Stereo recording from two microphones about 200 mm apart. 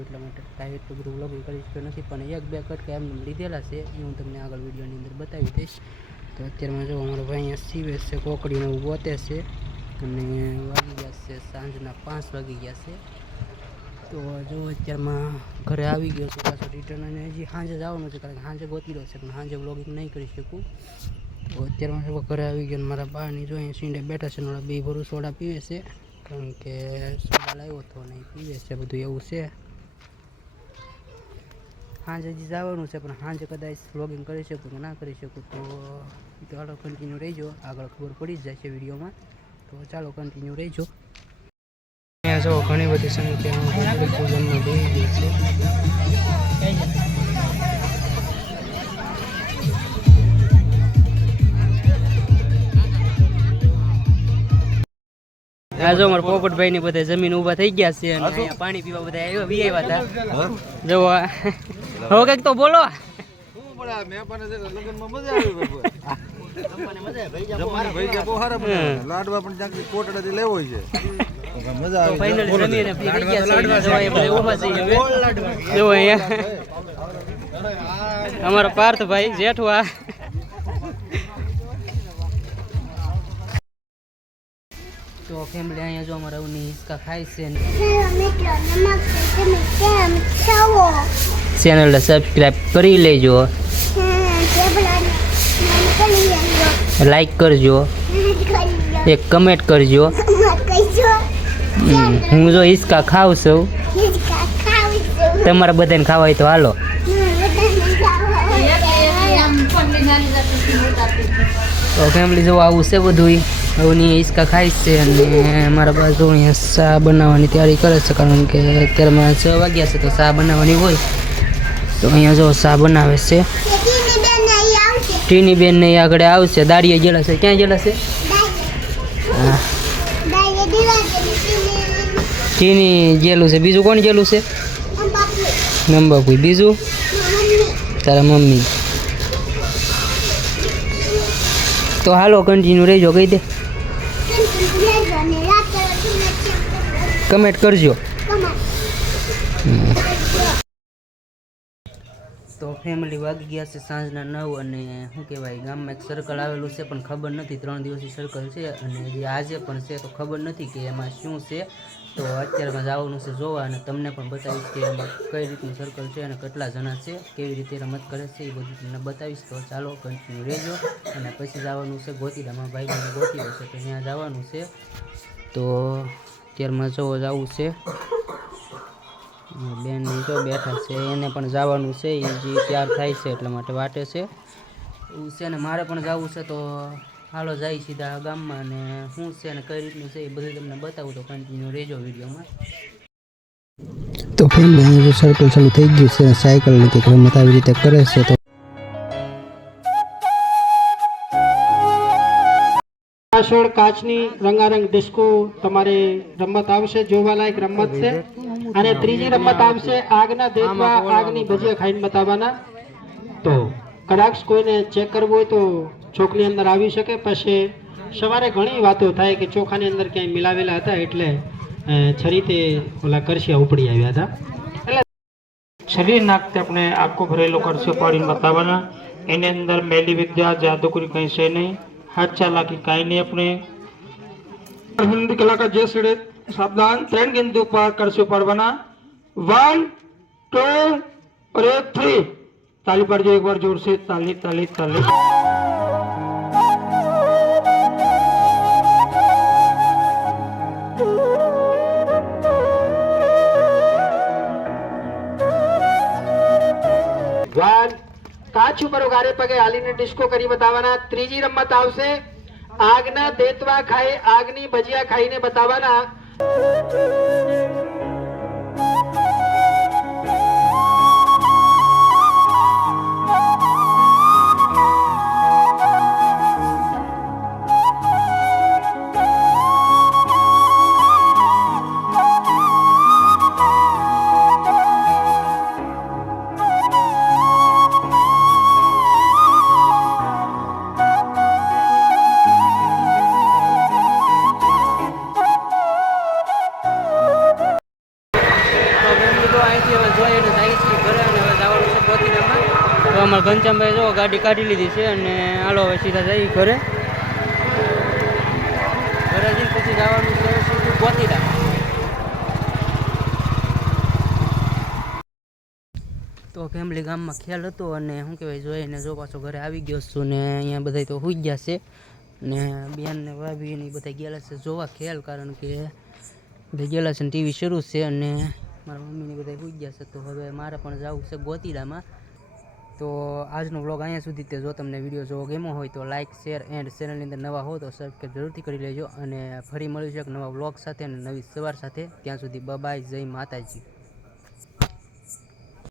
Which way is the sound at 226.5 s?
15° left (ahead or behind).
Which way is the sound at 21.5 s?
Centre (ahead or behind).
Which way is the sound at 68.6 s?
Centre (ahead or behind).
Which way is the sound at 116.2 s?
20° right (ahead or behind).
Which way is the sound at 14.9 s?
15° left (ahead or behind).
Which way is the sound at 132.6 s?
10° right (ahead or behind).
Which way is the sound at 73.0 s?
50° left (ahead or behind).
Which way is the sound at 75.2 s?
50° right (ahead or behind).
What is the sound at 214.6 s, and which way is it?
Speech, 5° left (ahead or behind).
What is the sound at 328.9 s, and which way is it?
Speech, 10° right (ahead or behind).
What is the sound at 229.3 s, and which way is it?
Speech, 5° left (ahead or behind).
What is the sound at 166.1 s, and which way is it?
Speech, 5° left (ahead or behind).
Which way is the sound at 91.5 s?
5° right (ahead or behind).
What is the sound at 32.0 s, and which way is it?
Speech, 5° right (ahead or behind).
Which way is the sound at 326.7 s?
5° left (ahead or behind).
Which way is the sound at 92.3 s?
5° right (ahead or behind).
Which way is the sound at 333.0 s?
15° left (ahead or behind).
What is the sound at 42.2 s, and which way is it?
Speech, 5° left (ahead or behind).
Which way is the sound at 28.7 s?
5° left (ahead or behind).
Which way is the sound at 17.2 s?
5° right (ahead or behind).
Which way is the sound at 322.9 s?
5° right (ahead or behind).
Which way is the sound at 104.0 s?
10° left (ahead or behind).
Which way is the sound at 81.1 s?
5° right (ahead or behind).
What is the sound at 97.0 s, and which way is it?
A child's voice, 10° right (ahead or behind).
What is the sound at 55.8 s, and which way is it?
Speech, 10° right (ahead or behind).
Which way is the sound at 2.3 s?
5° right (ahead or behind).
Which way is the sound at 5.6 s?
65° right (ahead or behind).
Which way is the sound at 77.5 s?
30° right (ahead or behind).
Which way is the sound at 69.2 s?
10° left (ahead or behind).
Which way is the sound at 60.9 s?
5° right (ahead or behind).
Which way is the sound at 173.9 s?
5° left (ahead or behind).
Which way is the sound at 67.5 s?
Centre (ahead or behind).